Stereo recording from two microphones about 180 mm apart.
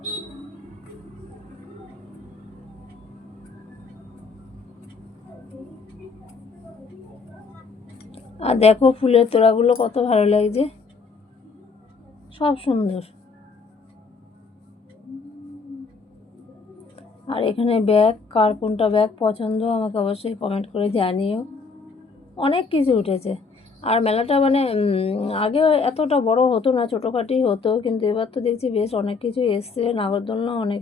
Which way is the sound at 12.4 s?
30° left (ahead or behind).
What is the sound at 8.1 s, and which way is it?
Speech, 35° left (ahead or behind).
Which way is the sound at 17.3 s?
30° left (ahead or behind).